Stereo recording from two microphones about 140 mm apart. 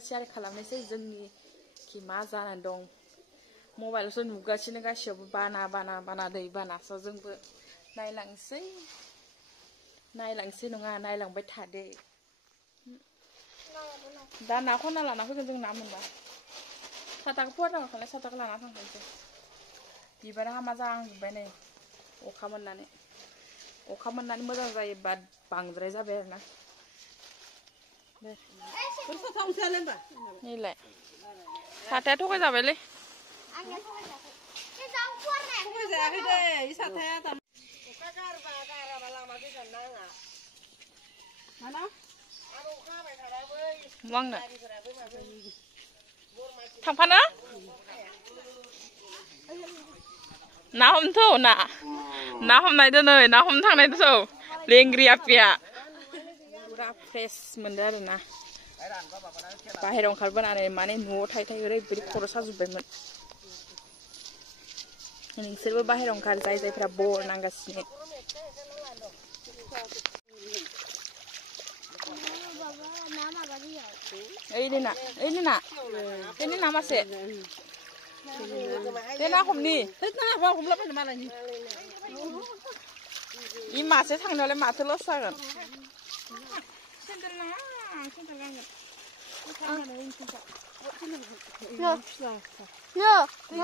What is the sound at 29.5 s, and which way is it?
A woman's voice, 55° left (ahead or behind).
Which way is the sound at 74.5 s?
25° left (ahead or behind).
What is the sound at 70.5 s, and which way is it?
Boat, 40° right (ahead or behind).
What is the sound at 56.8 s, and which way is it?
Speech, 50° left (ahead or behind).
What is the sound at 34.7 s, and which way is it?
Children playing, centre (ahead or behind).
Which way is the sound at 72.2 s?
50° right (ahead or behind).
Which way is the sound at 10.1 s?
40° left (ahead or behind).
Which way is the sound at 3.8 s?
40° left (ahead or behind).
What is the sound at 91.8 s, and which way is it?
Speech, 20° right (ahead or behind).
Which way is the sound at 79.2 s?
25° left (ahead or behind).